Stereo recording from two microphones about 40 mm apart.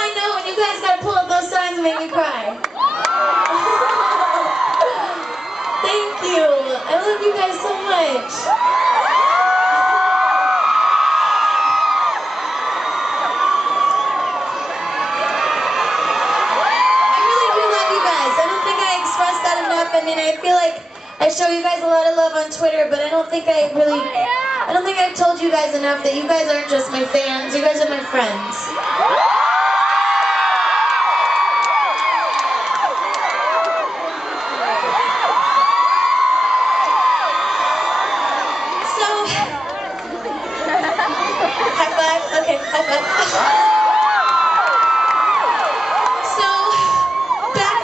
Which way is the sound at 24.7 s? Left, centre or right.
Centre.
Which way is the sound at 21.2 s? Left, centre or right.
Centre.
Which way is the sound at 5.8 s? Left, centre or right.
Centre.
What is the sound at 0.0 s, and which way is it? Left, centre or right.
Music, centre.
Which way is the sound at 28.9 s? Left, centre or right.
Centre.